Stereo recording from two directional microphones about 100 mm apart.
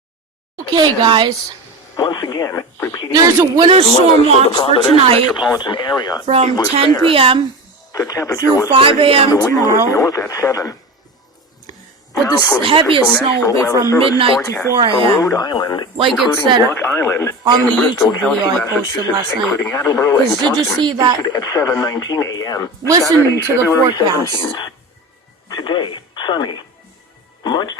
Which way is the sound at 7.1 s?
65° right (ahead or behind).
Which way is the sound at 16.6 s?
25° left (ahead or behind).